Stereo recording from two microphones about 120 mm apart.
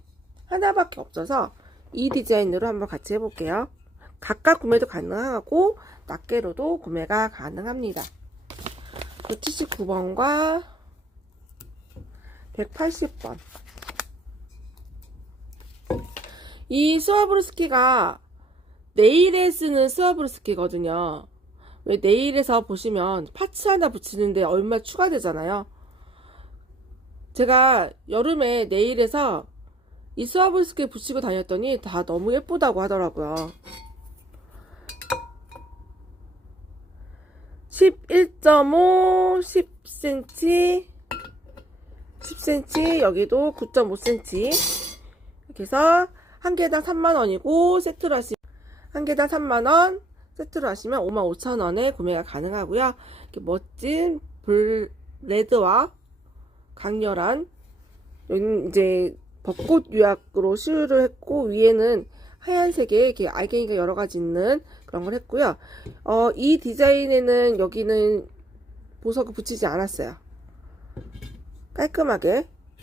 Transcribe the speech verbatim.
하나밖에 없어서 이 디자인으로 한번 같이 해볼게요. 각각 구매도 가능하고 낱개로도 구매가 가능합니다. 칠십구 번과 백팔십 번. 이 스와브로스키가 네일에 쓰는 스와브로스키거든요. 왜 네일에서 보시면 파츠 하나 붙이는데 얼마 추가되잖아요. 제가 여름에 네일에서 이 스와브로스키 붙이고 다녔더니 다 너무 예쁘다고 하더라고요. 십일 점 오, 십 센티미터, 십 센티미터, 여기도 구 점 오 센티미터. 이렇게 해서 한 개당 삼만 원이고, 세트로 하시면, 한 개당 삼만 원, 세트로 하시면 오만 오천 원에 구매가 가능하고요. 이렇게 멋진 불, 레드와 강렬한, 여기는 이제 벚꽃 유약으로 시유를 했고, 위에는 하얀색에 이렇게 알갱이가 여러 가지 있는 그런 걸 했고요. 어, 이 디자인에는 여기는 보석을 붙이지 않았어요. 깔끔하게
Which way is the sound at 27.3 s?
50° right (ahead or behind).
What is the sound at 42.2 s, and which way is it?
Speech, 20° right (ahead or behind).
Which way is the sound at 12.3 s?
25° right (ahead or behind).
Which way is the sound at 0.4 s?
40° right (ahead or behind).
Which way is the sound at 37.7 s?
10° right (ahead or behind).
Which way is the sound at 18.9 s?
55° right (ahead or behind).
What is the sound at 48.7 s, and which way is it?
A woman's voice, 30° right (ahead or behind).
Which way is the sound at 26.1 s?
50° right (ahead or behind).